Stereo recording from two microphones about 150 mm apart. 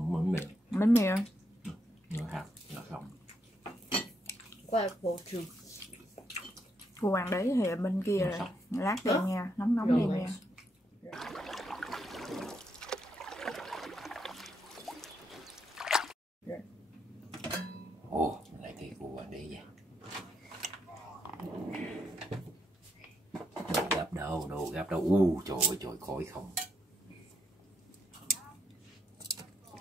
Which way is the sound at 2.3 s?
5° right (ahead or behind).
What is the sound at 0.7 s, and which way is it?
Speech, 15° left (ahead or behind).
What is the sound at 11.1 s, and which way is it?
Trickle, centre (ahead or behind).